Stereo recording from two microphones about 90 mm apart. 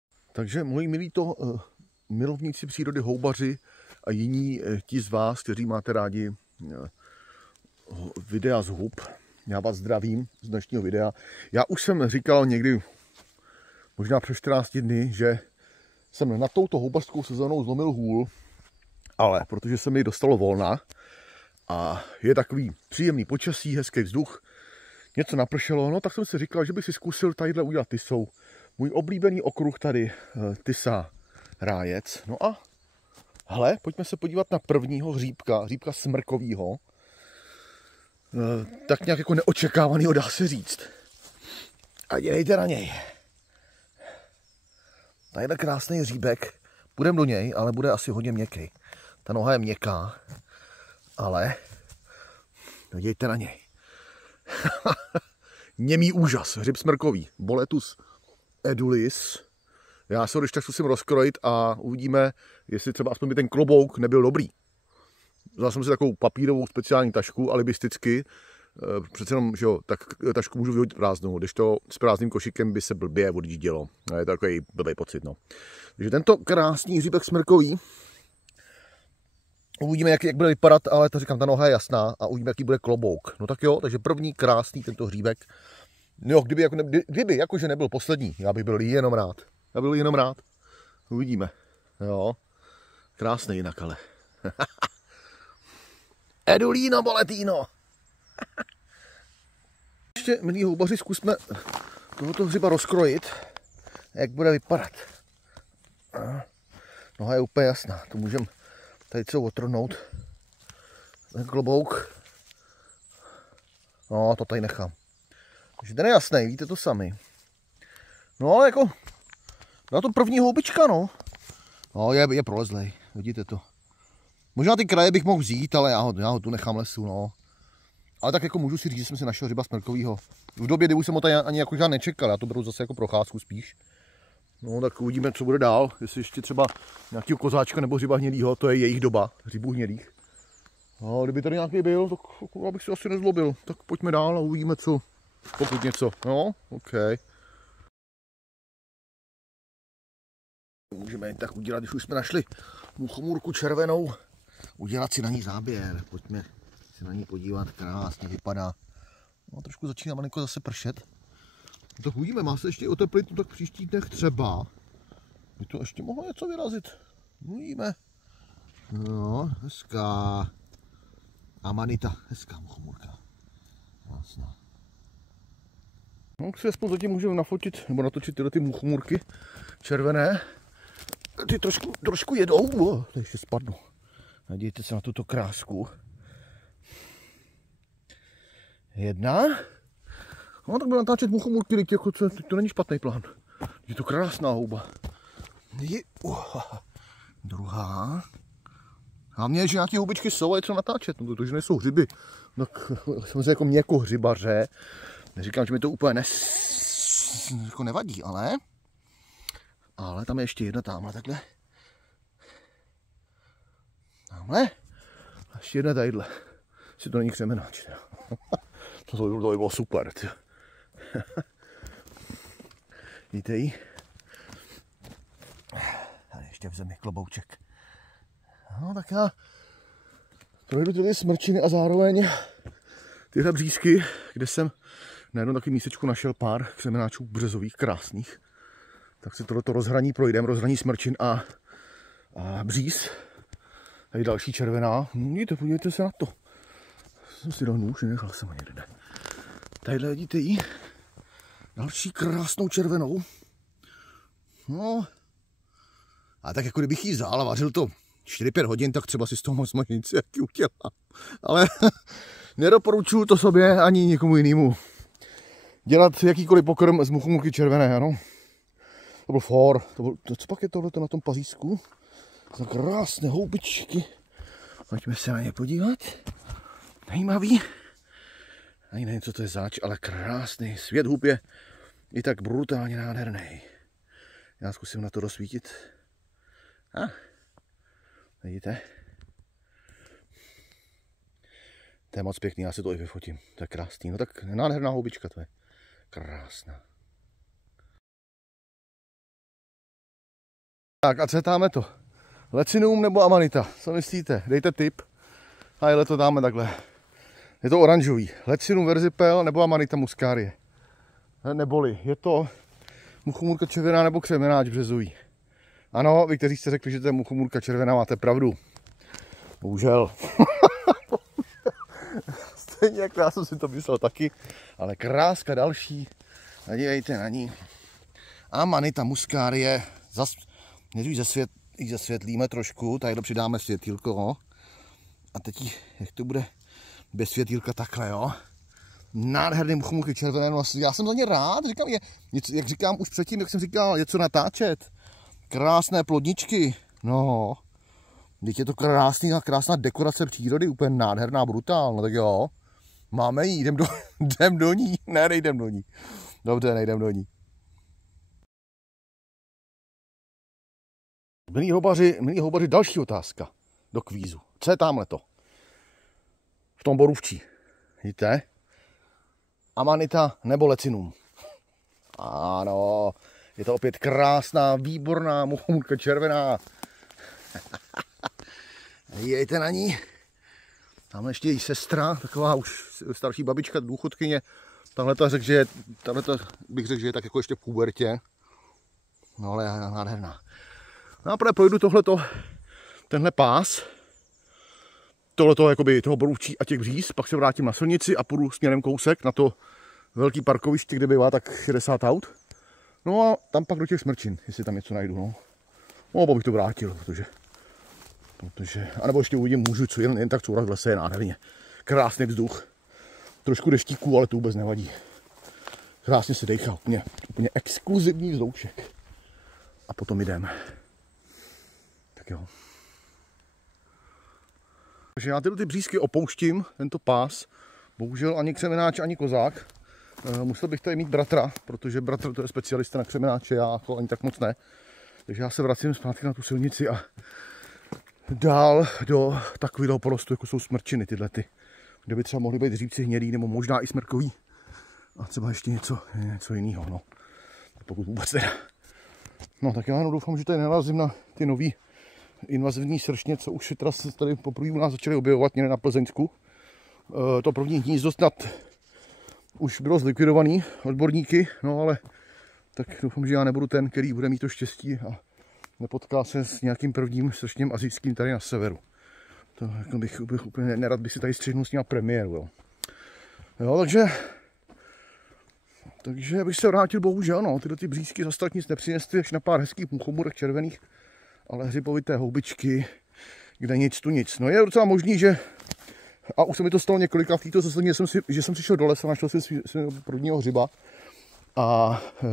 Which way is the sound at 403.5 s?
35° right (ahead or behind).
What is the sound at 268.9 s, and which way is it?
Speech, 45° right (ahead or behind).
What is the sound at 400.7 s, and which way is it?
Speech, 35° left (ahead or behind).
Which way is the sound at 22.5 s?
20° left (ahead or behind).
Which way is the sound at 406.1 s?
40° right (ahead or behind).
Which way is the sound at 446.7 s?
Centre (ahead or behind).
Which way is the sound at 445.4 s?
35° left (ahead or behind).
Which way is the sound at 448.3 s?
20° left (ahead or behind).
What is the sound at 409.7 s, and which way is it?
Speech, 50° right (ahead or behind).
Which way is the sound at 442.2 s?
50° left (ahead or behind).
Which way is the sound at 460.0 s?
25° right (ahead or behind).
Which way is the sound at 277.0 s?
10° right (ahead or behind).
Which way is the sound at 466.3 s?
20° left (ahead or behind).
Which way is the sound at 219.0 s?
5° left (ahead or behind).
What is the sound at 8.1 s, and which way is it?
Speech, 15° right (ahead or behind).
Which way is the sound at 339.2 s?
35° right (ahead or behind).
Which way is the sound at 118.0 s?
10° left (ahead or behind).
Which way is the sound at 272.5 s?
60° right (ahead or behind).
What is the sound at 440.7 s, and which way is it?
Speech, 5° left (ahead or behind).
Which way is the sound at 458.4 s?
30° right (ahead or behind).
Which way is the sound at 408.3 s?
50° right (ahead or behind).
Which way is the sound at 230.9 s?
65° right (ahead or behind).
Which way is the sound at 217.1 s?
30° right (ahead or behind).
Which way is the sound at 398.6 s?
5° left (ahead or behind).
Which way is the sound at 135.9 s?
25° right (ahead or behind).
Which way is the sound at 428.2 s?
Centre (ahead or behind).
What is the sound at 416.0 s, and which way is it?
Speech, 85° right.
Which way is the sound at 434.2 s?
Centre (ahead or behind).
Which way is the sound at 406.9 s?
40° right (ahead or behind).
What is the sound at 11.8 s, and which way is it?
Speech, 15° left (ahead or behind).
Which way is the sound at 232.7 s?
40° right (ahead or behind).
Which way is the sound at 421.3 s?
35° left (ahead or behind).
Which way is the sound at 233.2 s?
25° right (ahead or behind).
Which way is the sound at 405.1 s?
30° right (ahead or behind).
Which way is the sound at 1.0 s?
30° right (ahead or behind).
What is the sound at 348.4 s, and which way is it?
Speech, 15° left (ahead or behind).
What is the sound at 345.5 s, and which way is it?
Speech, 5° right (ahead or behind).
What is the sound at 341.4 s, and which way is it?
Speech, 65° right (ahead or behind).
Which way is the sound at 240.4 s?
20° left (ahead or behind).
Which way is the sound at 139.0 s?
5° right (ahead or behind).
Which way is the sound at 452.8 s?
15° right (ahead or behind).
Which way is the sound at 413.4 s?
60° right (ahead or behind).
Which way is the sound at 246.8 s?
10° right (ahead or behind).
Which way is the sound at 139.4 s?
25° left (ahead or behind).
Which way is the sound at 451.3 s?
30° right (ahead or behind).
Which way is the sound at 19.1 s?
25° left (ahead or behind).